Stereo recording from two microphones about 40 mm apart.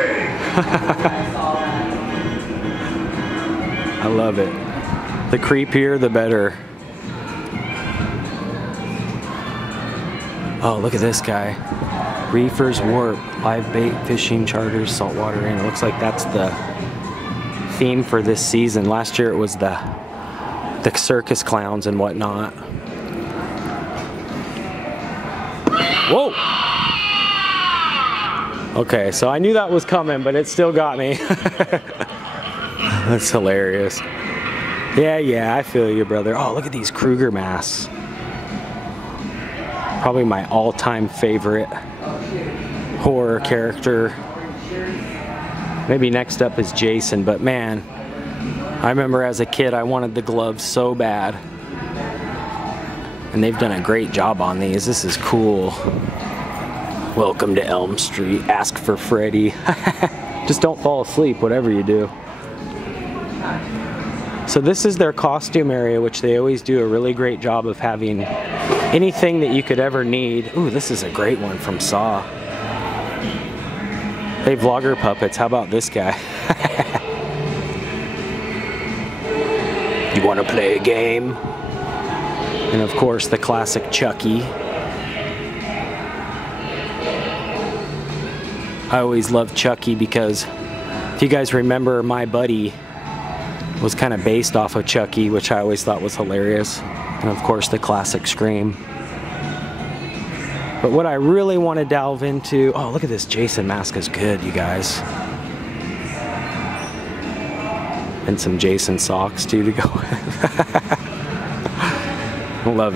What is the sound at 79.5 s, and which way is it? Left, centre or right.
Music, centre.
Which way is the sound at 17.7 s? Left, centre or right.
Centre.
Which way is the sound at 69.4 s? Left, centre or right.
Left.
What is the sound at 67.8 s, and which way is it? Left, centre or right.
Speech, centre.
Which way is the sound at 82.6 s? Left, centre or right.
Centre.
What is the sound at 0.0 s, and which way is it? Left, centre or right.
Chuckle, centre.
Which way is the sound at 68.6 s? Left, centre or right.
Left.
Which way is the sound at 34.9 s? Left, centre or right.
Centre.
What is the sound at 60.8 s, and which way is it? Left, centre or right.
Speech, right.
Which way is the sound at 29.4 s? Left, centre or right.
Centre.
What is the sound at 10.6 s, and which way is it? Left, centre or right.
Speech, centre.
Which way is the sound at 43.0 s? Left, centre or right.
Centre.